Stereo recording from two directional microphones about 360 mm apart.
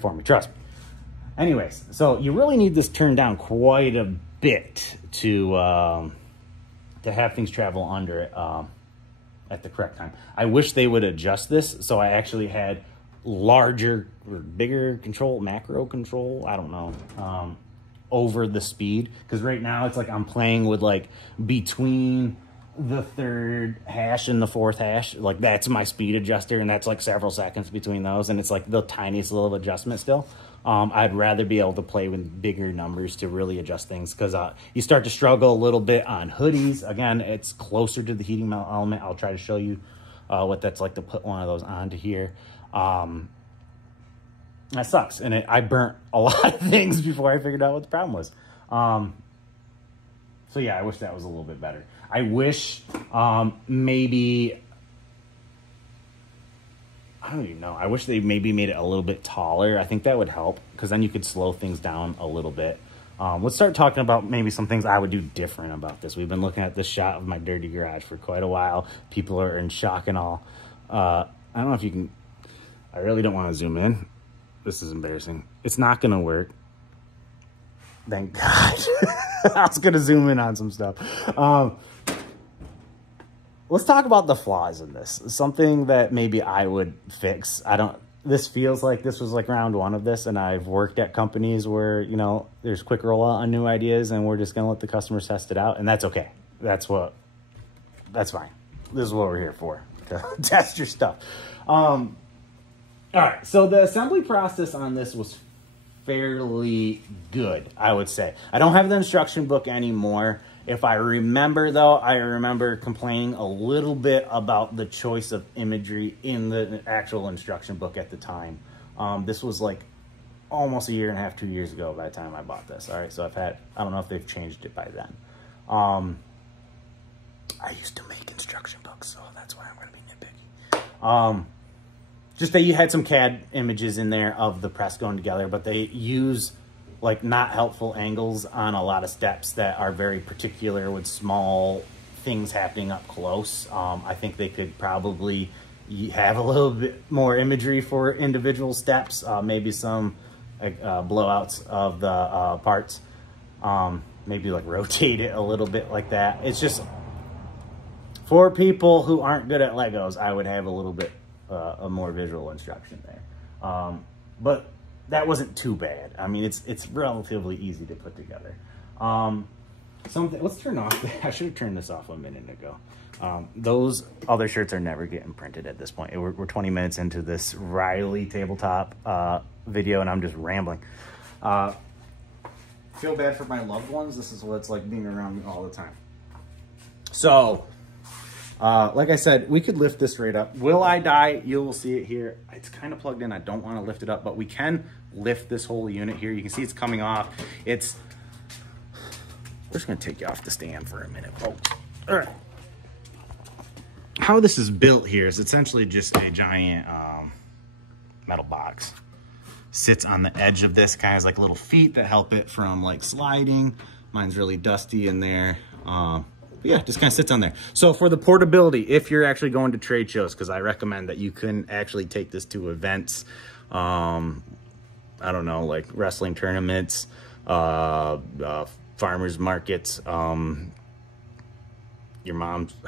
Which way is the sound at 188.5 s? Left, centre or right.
Centre.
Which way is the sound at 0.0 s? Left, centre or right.
Centre.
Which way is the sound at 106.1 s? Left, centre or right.
Centre.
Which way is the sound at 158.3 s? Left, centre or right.
Centre.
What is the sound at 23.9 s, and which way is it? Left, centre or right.
Speech, centre.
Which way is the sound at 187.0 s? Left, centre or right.
Centre.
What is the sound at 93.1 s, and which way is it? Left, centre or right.
Speech, centre.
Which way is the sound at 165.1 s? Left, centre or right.
Centre.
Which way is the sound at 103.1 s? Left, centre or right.
Centre.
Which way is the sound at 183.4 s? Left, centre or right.
Centre.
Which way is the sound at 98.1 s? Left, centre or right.
Centre.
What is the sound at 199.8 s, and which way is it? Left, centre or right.
Speech, centre.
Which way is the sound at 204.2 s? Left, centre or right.
Centre.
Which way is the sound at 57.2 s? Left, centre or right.
Centre.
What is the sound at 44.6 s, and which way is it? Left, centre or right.
Speech, centre.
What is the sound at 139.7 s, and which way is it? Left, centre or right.
Speech, centre.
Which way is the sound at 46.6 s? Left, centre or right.
Centre.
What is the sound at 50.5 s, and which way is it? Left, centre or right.
Speech, centre.